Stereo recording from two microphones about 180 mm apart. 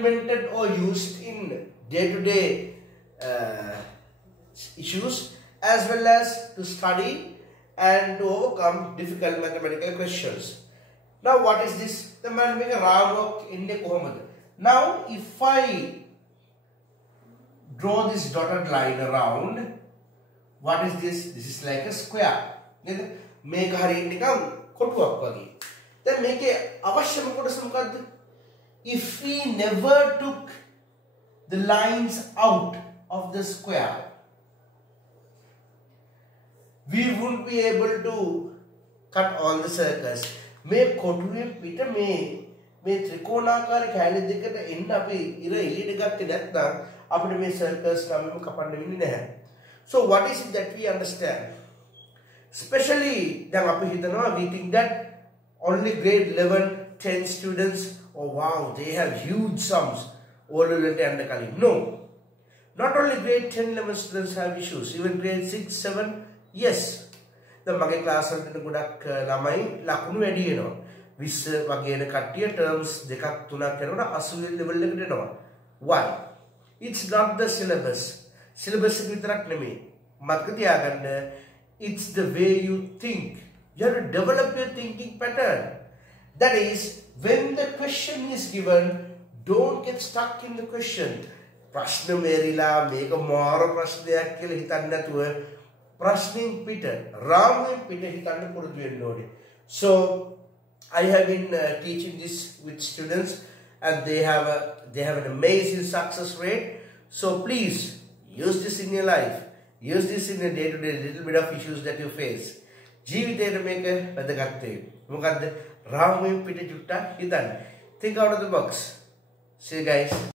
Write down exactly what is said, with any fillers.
implemented or used in day-to-day uh, issues, as well as to study and to overcome difficult mathematical questions. Now what is this? The mathematical Ramok in the Kohamad. Now if I draw this dotted line around, what is this? This is like a square. Make hari indicam kotuak wagi. Then make a avashyam kodasam. If we never took the lines out of the square, we won't be able to cut all the circles. May kotuwe pita me me trikonakara kayale dekata enna api ira eliyata gatte naththam apita me circles namema kapanna wenni naha. So what is it that we understand? Especially then api hitanawa, we think that only grade eleven, ten students, oh wow, they have huge sums. No, not only grade ten, eleven students have issues, even grade six, seven, yes. The mage class වලට ගොඩක් ළමයි ලකුණු වැඩි වෙනවා. twenty වගේ එන කට්ටිය terms දෙකක් තුනක් කරනකොට eighty level එකට එනවා. Why? It's not the syllabus. Syllabus එක විතරක් නෙමෙයි. මතක තියාගන්න, it's the way you think. You have to develop your thinking pattern. That is, when the question is given, don't get stuck in the question. ප්‍රශ්න මේරිලා මේක මාර ප්‍රශ්නයක් කියලා හිතන්න නැතුව ප්‍රශ්නෙන් පිට රාමුවෙන් පිට හිතන්න පුරුදු වෙන්න ඕනේ. So I have been uh, teaching this with students, and they have a they have an amazing success rate. So please use this in your life. Use this in a day-to-day little bit of issues that you face. ජීවිතේට මේක වැදගත් වෙයි. මොකද්ද? රාමුවෙන් පිට චුට්ටක් හිතන්න. Think out of the box. See you guys.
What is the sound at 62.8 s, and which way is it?
Speech, 10° left (ahead or behind).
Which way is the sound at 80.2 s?
10° left (ahead or behind).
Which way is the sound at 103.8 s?
10° left (ahead or behind).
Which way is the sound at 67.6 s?
15° left (ahead or behind).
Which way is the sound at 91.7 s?
15° left (ahead or behind).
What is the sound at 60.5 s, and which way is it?
Speech, 10° left (ahead or behind).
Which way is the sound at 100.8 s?
15° left (ahead or behind).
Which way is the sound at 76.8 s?
10° left (ahead or behind).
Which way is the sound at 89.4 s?
30° left (ahead or behind).